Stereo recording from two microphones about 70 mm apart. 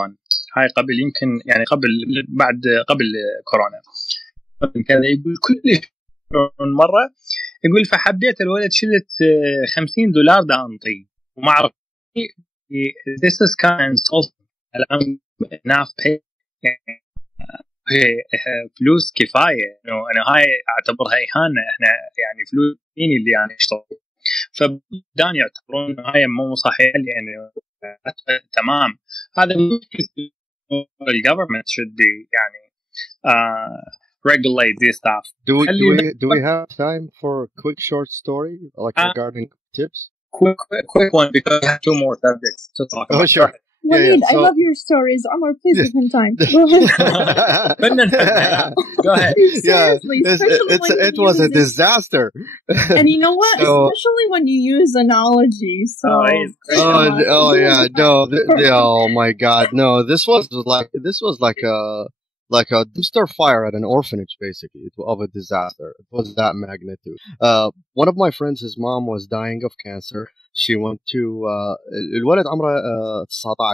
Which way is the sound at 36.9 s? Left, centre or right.
Right.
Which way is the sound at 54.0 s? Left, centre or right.
Left.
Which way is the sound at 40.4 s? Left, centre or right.
Centre.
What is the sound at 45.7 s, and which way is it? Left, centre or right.
Speech, right.